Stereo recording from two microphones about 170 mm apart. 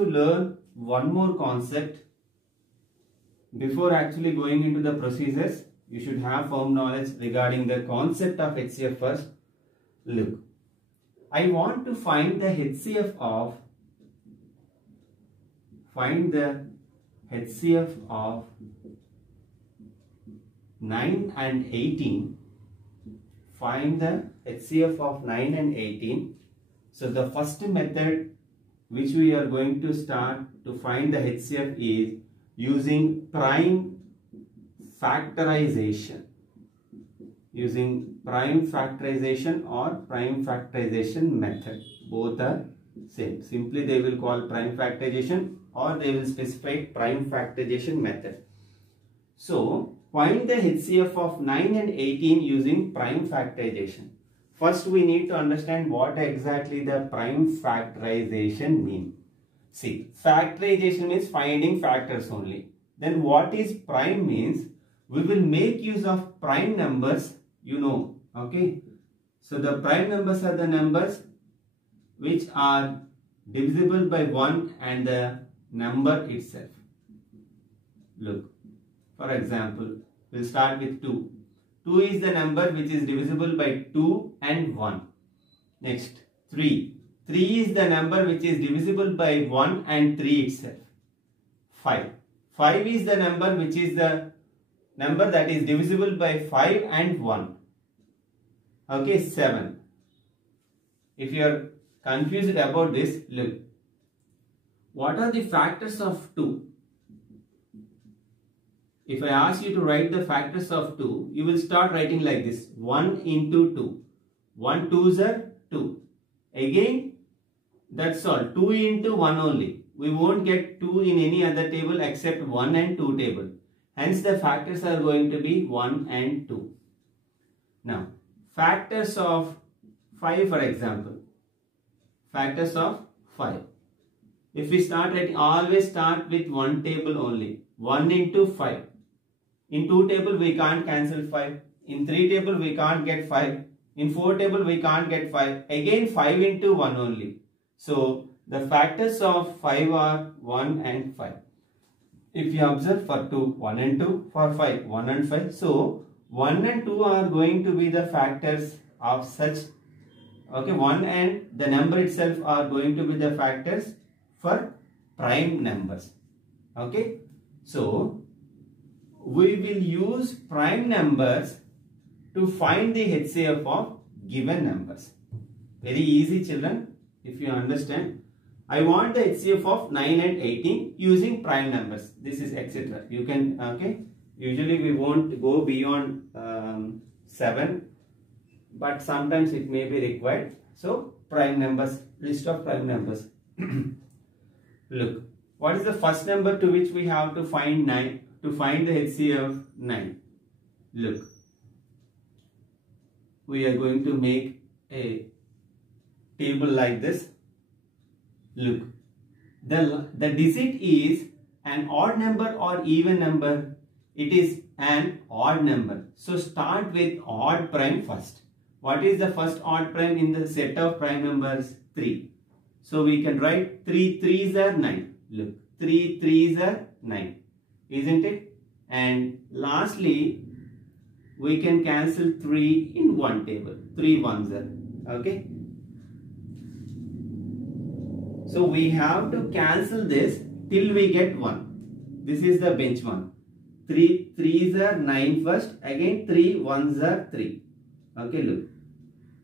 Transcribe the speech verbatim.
To learn one more concept before actually going into the procedures, you should have firm knowledge regarding the concept of H C F first. Look, I want to find the H C F of find the H C F of nine and eighteen. Find the H C F of nine and eighteen. So the first method which we are going to start to find the H C F is using prime factorization. Using prime factorization or prime factorization method. Both are same. Simply they will call prime factorization or they will specify prime factorization method. So find the H C F of nine and eighteen using prime factorization. First we need to understand what exactly the prime factorization means. See, factorization means finding factors only. Then what is prime means? We will make use of prime numbers, you know, okay. So the prime numbers are the numbers which are divisible by one and the number itself. Look, for example, we'll start with two. two is the number which is divisible by two and one. Next, three. three is the number which is divisible by one and three itself. five. five is the number which is the number that is divisible by five and one. Okay, seven. If you are confused about this, look. What are the factors of two? If I ask you to write the factors of two, you will start writing like this. one into two. one twos are two. Again, that's all. two into one only. We won't get two in any other table except one and two table. Hence, the factors are going to be one and two. Now, factors of five, for example. Factors of five. If we start writing, always start with one table only. one into five. In two table, we can't cancel five. In three table, we can't get five. In four table, we can't get five. Again, five into one only. So, the factors of five are one and five. If you observe for two, one and two, for five, one and five. So, one and two are going to be the factors of such. Okay, one and the number itself are going to be the factors for prime numbers. Okay, so we will use prime numbers to find the H C F of given numbers. Very easy, children, if you understand. I want the H C F of nine and eighteen using prime numbers. This is et cetera. You can, okay, usually we won't go beyond um, seven, but sometimes it may be required. So, prime numbers, list of prime numbers. Look, what is the first number to which we have to find nine? To find the H C F of nine. Look, we are going to make a table like this. Look, the, the digit is an odd number or even number. It is an odd number. So start with odd prime first. What is the first odd prime in the set of prime numbers? three. So we can write three threes are nine. Look, three threes are nine. Isn't it? And lastly, we can cancel three in one table. three ones are. Okay. So we have to cancel this till we get one. This is the bench one. three threes are nine first. Again three ones are three. Okay, look.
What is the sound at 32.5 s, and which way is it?
Speech, 20° left (ahead or behind).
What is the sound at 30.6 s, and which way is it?
Speech, 25° left (ahead or behind).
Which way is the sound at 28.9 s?
25° left (ahead or behind).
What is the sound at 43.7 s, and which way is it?
Speech, 20° left (ahead or behind).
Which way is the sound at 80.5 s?
30° left (ahead or behind).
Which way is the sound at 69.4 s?
30° left (ahead or behind).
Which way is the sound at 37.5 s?
20° left (ahead or behind).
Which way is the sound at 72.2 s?
30° left (ahead or behind).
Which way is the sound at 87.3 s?
35° left (ahead or behind).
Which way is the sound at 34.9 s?
25° left (ahead or behind).